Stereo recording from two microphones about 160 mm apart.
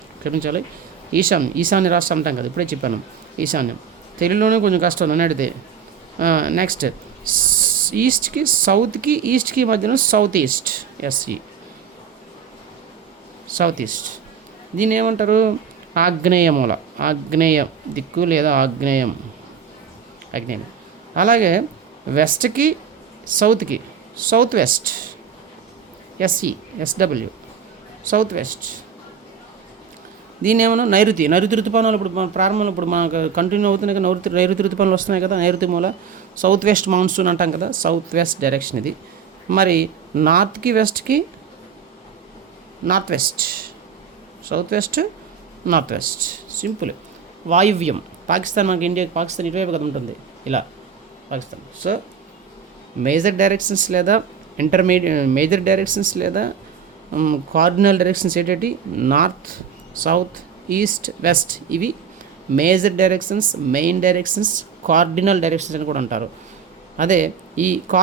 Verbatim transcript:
క్షమించాలి ఈశాన్యం ఈశాన్య రాష్ట్రం అంటాం కదా, ఇప్పుడే చెప్పాను ఈశాన్యం. తెలుగులోనే కొంచెం కష్టం నన్ను అడిగితే. నెక్స్ట్ ఈస్ట్కి సౌత్కి ఈస్ట్కి మధ్యలో south east, SE south east. దీన్ని ఏమంటారు? ఆగ్నేయ మూల, ఆగ్నేయ దిక్కు లేదా ఆగ్నేయం, ఆగ్నేయం. అలాగే వెస్ట్కి సౌత్కి south west, SE SW south west. దీన్ని ఏమన్నా నైరుతి, నైరుతి ఋతుపవనాలు ఇప్పుడు మన ప్రారంభంలో ఇప్పుడు మనకు కంటిన్యూ అవుతున్నాయి కదా, నైరుతి నైరుతి ఋతుపవనాలు వస్తున్నాయి కదా, నైరుతి మూల సౌత్ వెస్ట్ మాన్సూన్ అంటాం కదా, సౌత్ వెస్ట్ డైరెక్షన్ ఇది. మరి నార్త్కి వెస్ట్కి north west, south west north west, simple. వాయువ్యం Pakistan, మనకి ఇండియాకి పాకిస్తాన్ ఇటువైపు కదా ఉంటుంది, ఇలా పాకిస్తాన్. సో మేజర్ డైరెక్షన్స్ లేదా ఇంటర్మీడియట్ మేజర్ డైరెక్షన్స్ లేదా కార్డినల్ డైరెక్షన్స్ ఏంటంటే నార్త్, సౌత్, ఈస్ట్, వెస్ట్. ఇవి major directions, main directions, cardinal directions అని కూడా అంటారు. అదే ఈ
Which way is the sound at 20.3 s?
60° right (ahead or behind).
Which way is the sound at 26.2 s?
60° right (ahead or behind).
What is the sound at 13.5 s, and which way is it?
Speech, 60° right (ahead or behind).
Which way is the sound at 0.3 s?
65° right (ahead or behind).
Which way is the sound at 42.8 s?
65° right (ahead or behind).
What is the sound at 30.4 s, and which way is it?
A man's voice, 60° right (ahead or behind).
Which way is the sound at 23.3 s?
60° right (ahead or behind).